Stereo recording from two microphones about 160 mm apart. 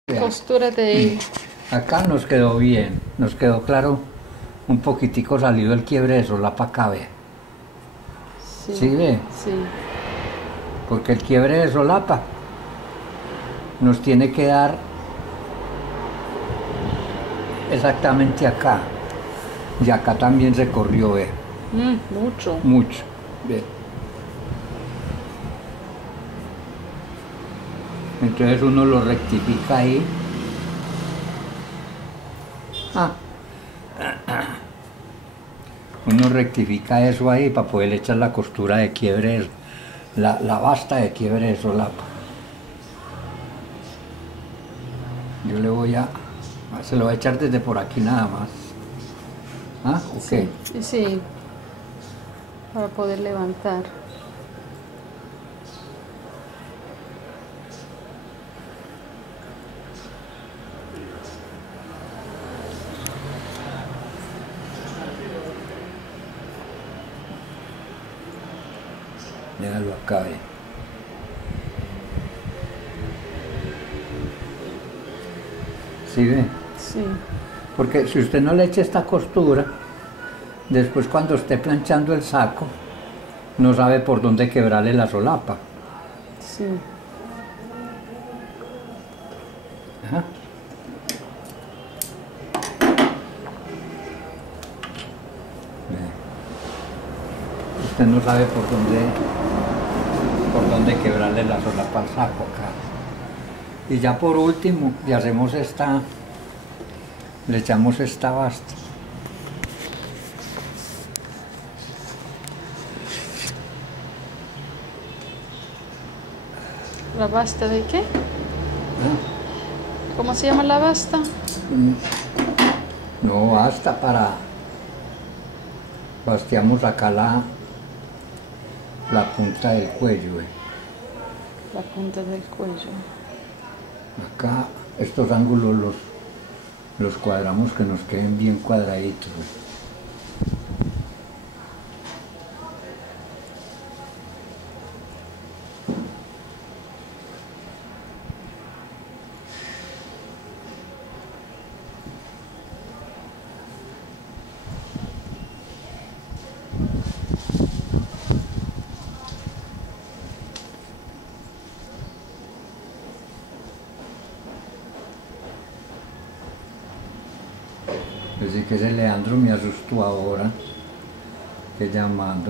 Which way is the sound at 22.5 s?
25° right (ahead or behind).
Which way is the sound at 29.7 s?
Centre (ahead or behind).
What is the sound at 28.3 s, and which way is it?
Speech, centre (ahead or behind).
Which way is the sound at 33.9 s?
Centre (ahead or behind).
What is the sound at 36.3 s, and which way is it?
Speech, centre (ahead or behind).